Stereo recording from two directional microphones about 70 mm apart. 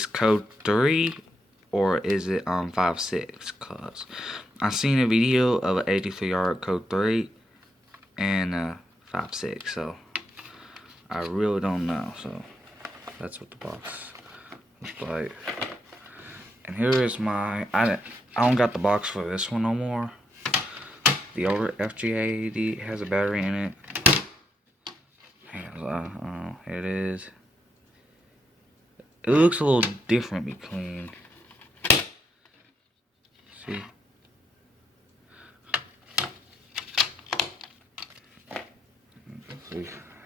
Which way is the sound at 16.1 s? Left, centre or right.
Right.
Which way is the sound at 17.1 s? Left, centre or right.
Centre.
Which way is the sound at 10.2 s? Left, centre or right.
Centre.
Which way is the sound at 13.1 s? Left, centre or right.
Right.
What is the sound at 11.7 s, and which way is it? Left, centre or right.
Speech, centre.